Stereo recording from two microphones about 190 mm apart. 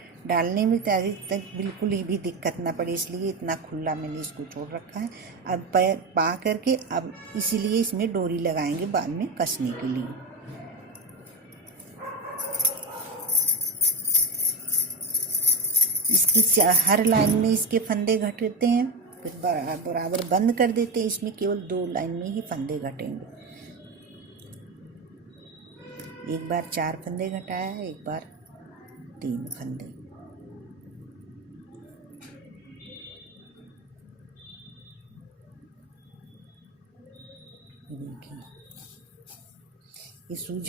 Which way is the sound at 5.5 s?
50° right (ahead or behind).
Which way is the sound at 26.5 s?
50° right (ahead or behind).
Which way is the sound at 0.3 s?
50° right (ahead or behind).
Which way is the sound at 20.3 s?
45° right (ahead or behind).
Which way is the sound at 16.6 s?
50° right (ahead or behind).